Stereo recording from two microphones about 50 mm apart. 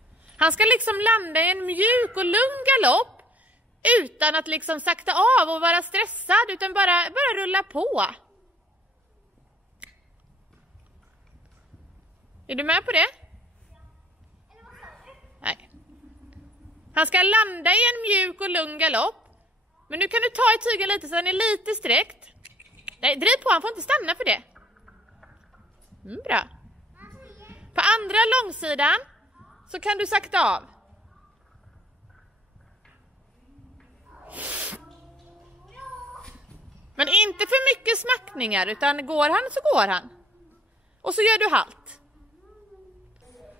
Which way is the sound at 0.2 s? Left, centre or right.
Right.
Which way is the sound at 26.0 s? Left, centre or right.
Right.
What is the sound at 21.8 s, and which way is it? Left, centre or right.
Speech, right.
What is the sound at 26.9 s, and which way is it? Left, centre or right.
Children playing, right.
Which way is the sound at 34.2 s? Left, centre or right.
Right.